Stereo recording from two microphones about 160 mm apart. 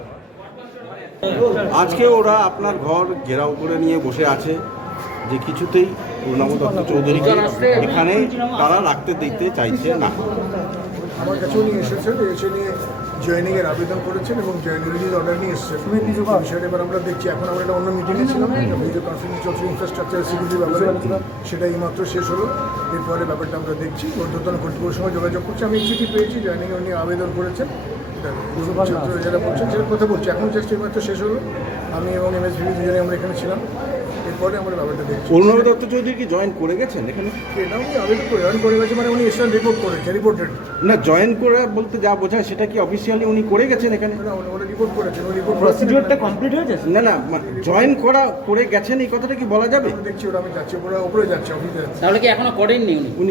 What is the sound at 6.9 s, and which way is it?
Speech, 60° right (ahead or behind).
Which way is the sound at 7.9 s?
50° right (ahead or behind).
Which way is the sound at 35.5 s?
55° right (ahead or behind).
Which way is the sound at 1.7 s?
45° right (ahead or behind).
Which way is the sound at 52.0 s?
90° right.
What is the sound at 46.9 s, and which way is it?
A man's voice, 60° right (ahead or behind).